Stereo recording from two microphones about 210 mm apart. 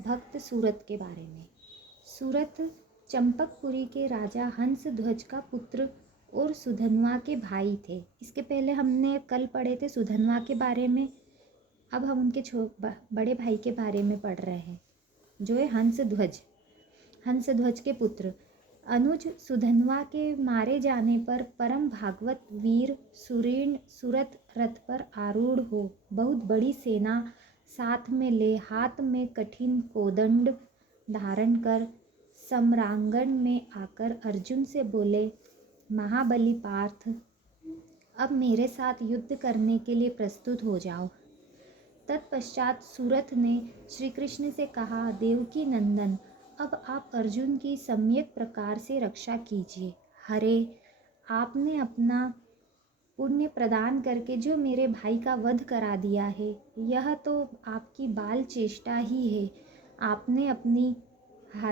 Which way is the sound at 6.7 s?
60° right (ahead or behind).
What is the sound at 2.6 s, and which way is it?
A woman's voice, 55° right (ahead or behind).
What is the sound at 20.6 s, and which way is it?
A woman's voice, 55° right (ahead or behind).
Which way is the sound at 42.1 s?
55° right (ahead or behind).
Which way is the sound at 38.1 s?
55° right (ahead or behind).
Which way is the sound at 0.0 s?
55° right (ahead or behind).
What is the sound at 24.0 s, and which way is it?
A woman's voice, 55° right (ahead or behind).